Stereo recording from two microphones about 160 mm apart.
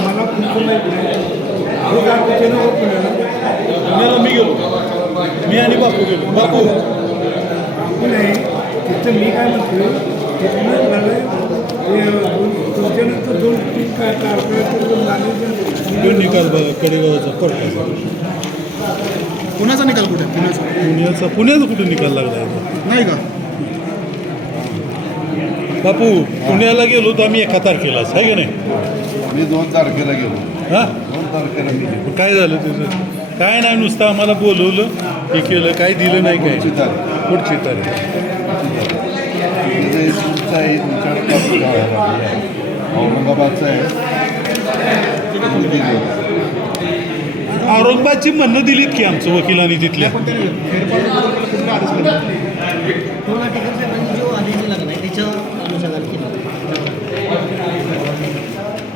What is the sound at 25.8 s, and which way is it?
A man's voice, 40° right (ahead or behind).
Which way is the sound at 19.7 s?
75° right (ahead or behind).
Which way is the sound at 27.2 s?
55° right (ahead or behind).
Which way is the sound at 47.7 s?
60° right (ahead or behind).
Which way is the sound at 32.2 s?
45° right (ahead or behind).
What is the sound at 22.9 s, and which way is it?
A man's voice, 90° right.